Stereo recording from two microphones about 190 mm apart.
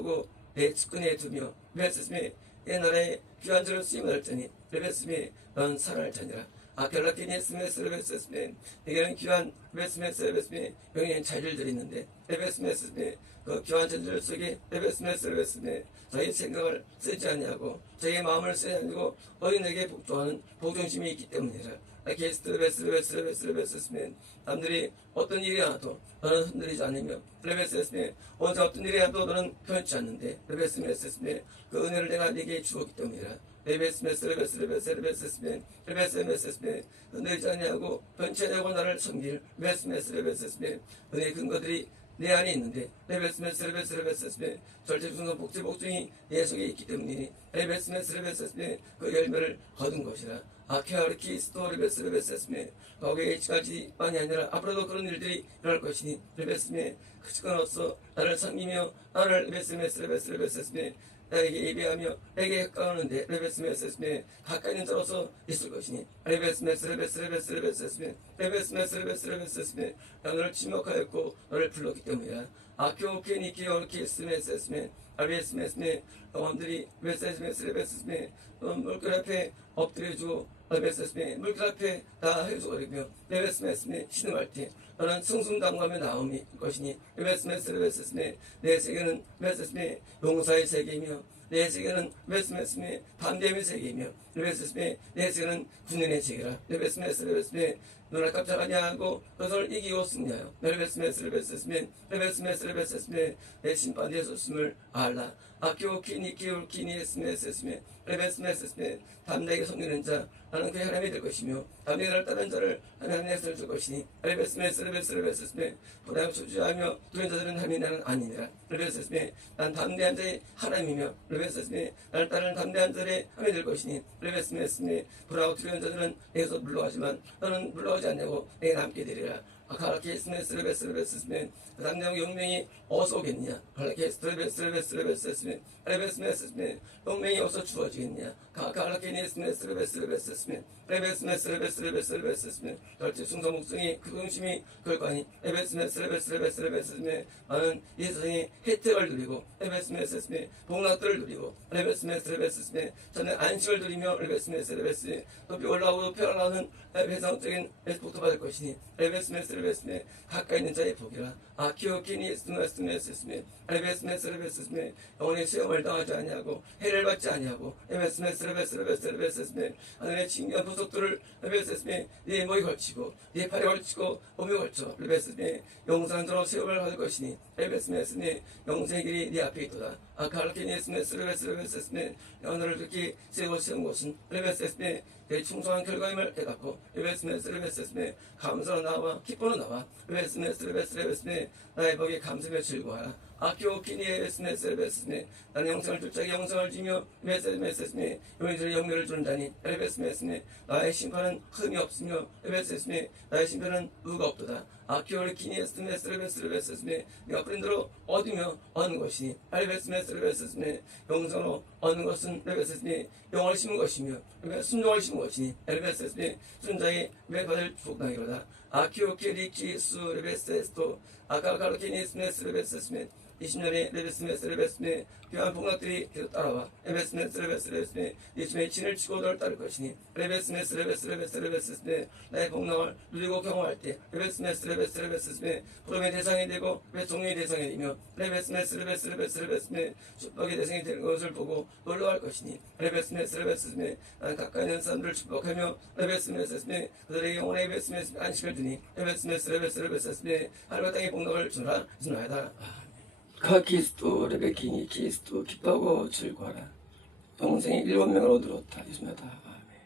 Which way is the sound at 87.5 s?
40° left (ahead or behind).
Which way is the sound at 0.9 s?
40° left (ahead or behind).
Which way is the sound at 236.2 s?
40° left (ahead or behind).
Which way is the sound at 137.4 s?
40° left (ahead or behind).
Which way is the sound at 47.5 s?
40° left (ahead or behind).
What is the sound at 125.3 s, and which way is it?
A man's voice, 40° left (ahead or behind).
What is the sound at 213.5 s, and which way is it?
A man's voice, 40° left (ahead or behind).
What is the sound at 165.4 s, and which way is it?
Speech, 40° left (ahead or behind).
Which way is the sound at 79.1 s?
40° left (ahead or behind).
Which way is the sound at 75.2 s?
40° left (ahead or behind).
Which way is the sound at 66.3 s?
40° left (ahead or behind).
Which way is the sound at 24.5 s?
40° left (ahead or behind).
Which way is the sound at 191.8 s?
40° left (ahead or behind).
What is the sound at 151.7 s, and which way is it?
Speech, 40° left (ahead or behind).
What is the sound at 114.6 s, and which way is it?
A man's voice, 40° left (ahead or behind).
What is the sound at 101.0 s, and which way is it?
A man's voice, 5° right (ahead or behind).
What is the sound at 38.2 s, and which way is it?
A man's voice, 40° left (ahead or behind).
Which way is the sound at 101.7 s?
40° left (ahead or behind).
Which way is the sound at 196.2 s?
40° left (ahead or behind).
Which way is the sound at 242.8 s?
40° left (ahead or behind).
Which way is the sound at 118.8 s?
40° left (ahead or behind).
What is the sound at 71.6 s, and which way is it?
A man's voice, 40° left (ahead or behind).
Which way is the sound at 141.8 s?
40° left (ahead or behind).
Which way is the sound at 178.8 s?
40° left (ahead or behind).